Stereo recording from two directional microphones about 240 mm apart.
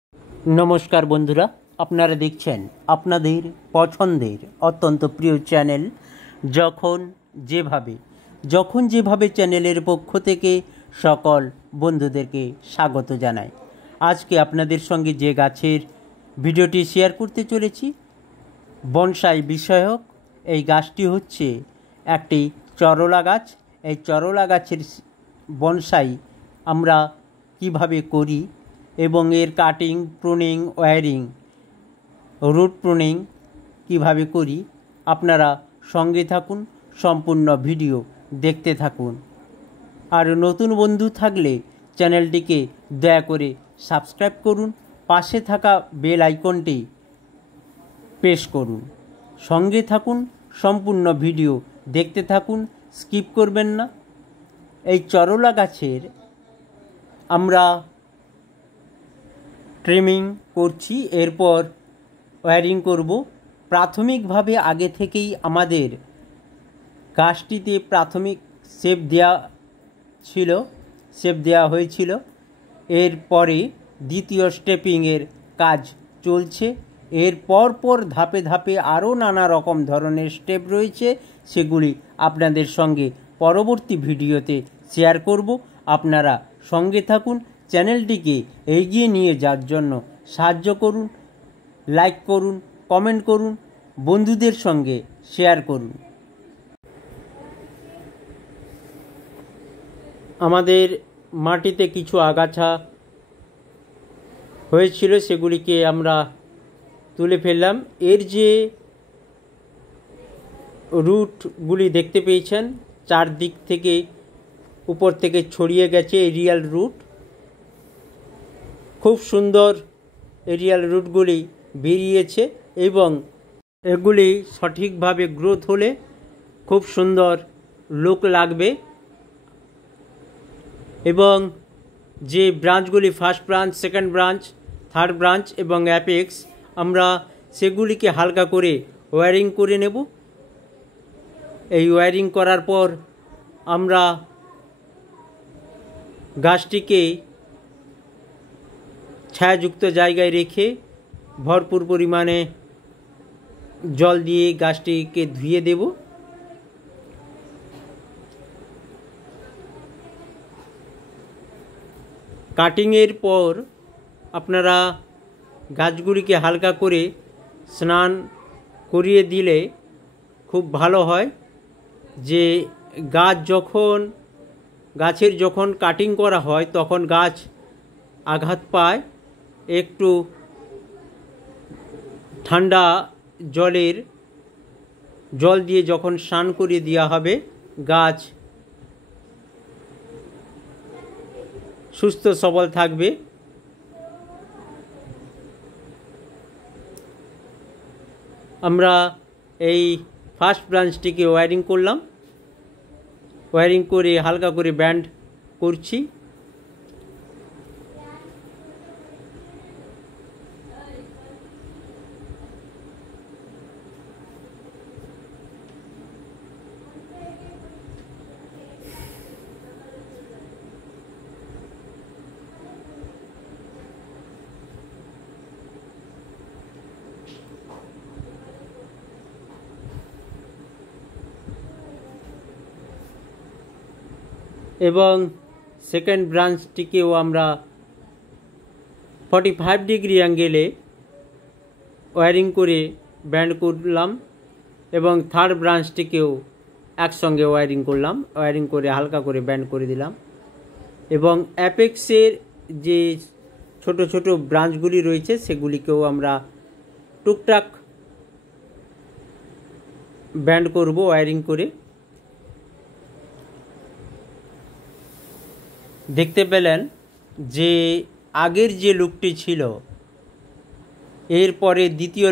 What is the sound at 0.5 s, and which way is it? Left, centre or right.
A man's voice, left.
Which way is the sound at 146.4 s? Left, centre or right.
Centre.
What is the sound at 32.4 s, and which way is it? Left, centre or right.
Speech, left.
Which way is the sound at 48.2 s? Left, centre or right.
Left.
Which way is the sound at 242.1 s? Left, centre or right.
Centre.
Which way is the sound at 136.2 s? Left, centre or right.
Centre.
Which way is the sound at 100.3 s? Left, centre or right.
Centre.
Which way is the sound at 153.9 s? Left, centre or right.
Centre.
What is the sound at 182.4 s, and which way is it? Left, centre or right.
Speech, centre.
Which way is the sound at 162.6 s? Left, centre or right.
Centre.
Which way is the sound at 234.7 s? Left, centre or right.
Centre.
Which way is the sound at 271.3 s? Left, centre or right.
Centre.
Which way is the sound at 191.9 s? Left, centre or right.
Centre.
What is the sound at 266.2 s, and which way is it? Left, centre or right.
Speech, centre.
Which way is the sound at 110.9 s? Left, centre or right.
Centre.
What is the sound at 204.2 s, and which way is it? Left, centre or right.
Speech, centre.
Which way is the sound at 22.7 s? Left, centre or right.
Left.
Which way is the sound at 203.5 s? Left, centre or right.
Centre.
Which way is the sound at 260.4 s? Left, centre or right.
Centre.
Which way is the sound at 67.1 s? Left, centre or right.
Centre.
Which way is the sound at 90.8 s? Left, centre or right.
Centre.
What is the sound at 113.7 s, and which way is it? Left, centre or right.
Speech, centre.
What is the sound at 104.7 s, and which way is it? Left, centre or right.
Speech, centre.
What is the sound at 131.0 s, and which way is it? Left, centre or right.
Speech, centre.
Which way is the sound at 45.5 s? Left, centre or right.
Left.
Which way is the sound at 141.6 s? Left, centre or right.
Centre.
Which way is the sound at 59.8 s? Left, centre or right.
Centre.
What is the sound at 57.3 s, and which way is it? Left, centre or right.
Speech, centre.